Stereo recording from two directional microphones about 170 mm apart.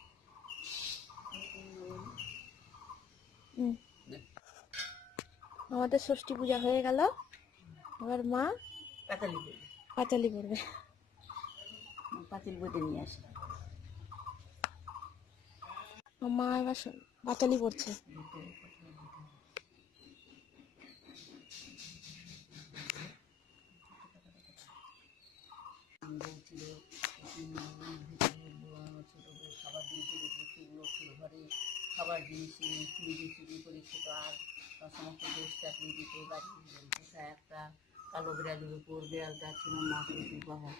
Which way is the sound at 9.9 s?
15° left (ahead or behind).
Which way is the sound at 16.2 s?
15° left (ahead or behind).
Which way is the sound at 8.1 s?
Centre (ahead or behind).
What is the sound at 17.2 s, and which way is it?
Speech, 30° left (ahead or behind).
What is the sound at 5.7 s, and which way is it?
Speech, 20° left (ahead or behind).